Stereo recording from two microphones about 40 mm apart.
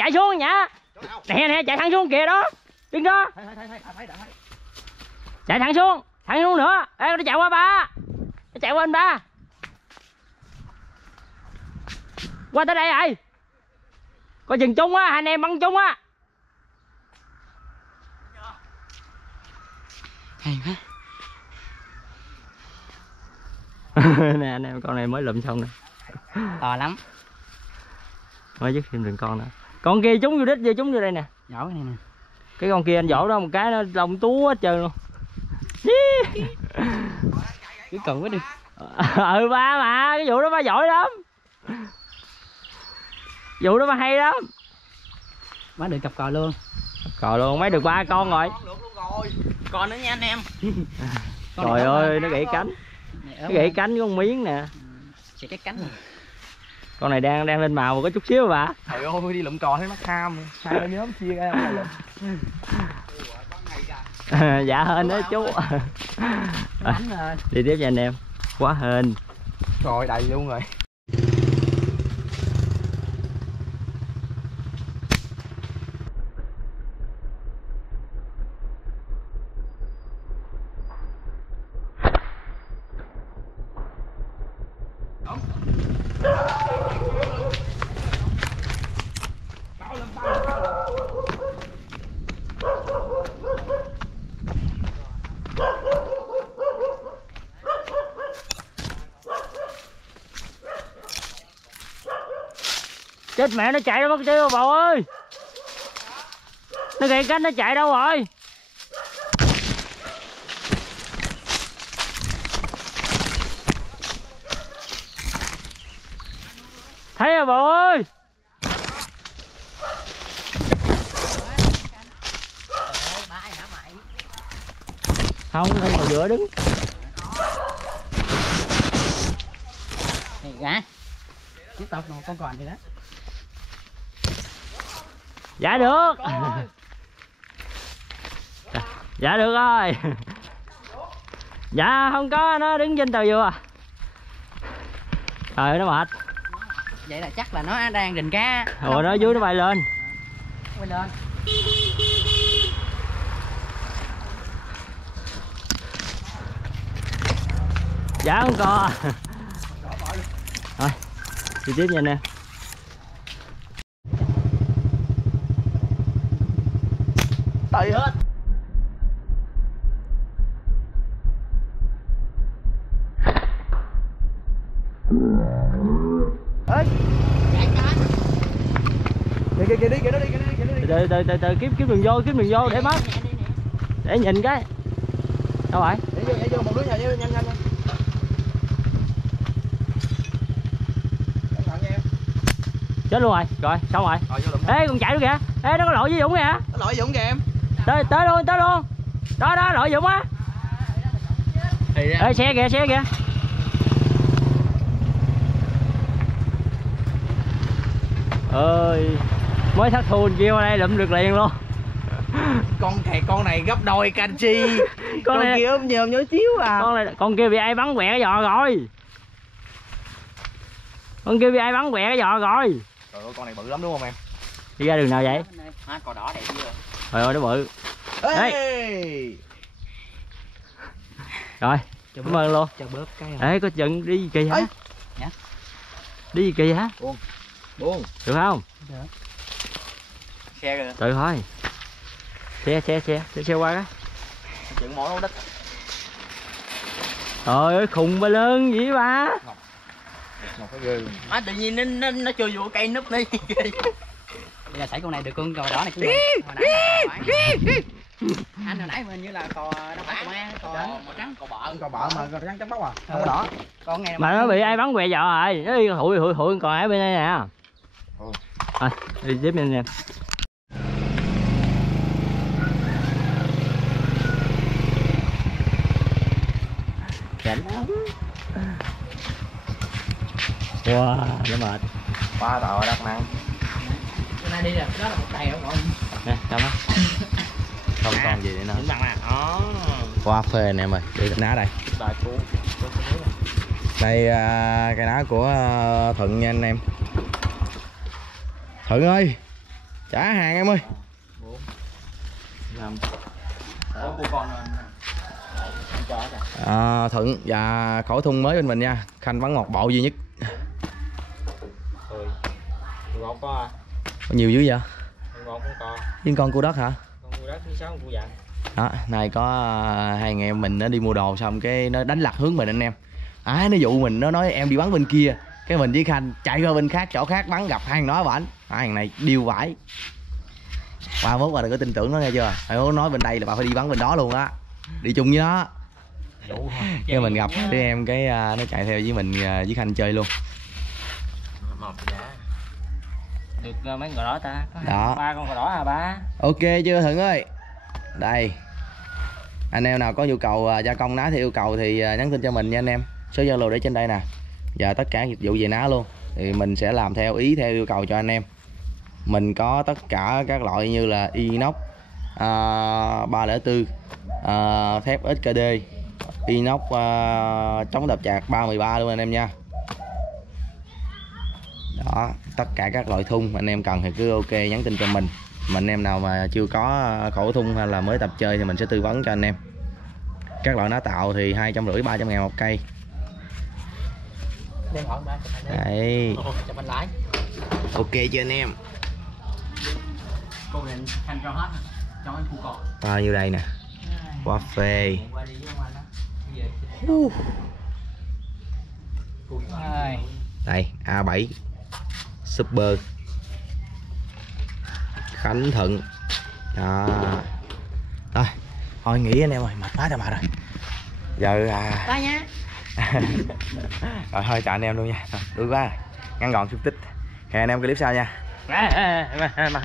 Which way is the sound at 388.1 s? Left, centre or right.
Left.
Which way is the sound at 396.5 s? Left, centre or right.
Left.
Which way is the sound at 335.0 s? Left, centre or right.
Left.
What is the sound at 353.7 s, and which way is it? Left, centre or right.
Speech, left.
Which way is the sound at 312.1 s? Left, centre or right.
Left.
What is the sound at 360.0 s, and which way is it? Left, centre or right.
Speech, left.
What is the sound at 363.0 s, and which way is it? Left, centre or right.
Speech, left.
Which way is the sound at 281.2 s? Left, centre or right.
Centre.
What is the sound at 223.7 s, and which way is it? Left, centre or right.
Speech, left.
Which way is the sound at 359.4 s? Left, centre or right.
Left.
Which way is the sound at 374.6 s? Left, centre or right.
Left.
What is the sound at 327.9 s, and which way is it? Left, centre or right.
Speech, left.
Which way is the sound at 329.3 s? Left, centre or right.
Left.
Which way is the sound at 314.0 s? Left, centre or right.
Left.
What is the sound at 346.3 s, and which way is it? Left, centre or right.
Speech, left.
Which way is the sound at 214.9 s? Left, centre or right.
Left.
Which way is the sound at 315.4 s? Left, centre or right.
Left.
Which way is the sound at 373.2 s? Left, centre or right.
Left.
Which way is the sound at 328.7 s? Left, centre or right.
Left.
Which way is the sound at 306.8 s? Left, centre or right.
Left.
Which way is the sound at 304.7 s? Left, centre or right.
Left.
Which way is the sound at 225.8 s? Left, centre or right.
Left.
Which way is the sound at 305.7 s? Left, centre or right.
Left.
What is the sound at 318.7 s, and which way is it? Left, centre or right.
Speech, left.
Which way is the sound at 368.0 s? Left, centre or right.
Left.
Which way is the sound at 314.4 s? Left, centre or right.
Left.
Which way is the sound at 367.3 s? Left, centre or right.
Left.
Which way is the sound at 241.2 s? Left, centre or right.
Left.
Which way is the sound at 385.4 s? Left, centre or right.
Left.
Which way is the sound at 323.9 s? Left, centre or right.
Left.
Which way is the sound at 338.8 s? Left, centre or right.
Left.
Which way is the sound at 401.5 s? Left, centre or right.
Left.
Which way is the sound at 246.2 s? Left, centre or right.
Centre.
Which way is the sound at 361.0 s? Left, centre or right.
Left.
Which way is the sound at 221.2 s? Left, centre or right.
Left.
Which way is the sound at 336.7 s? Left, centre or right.
Left.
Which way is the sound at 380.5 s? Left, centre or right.
Left.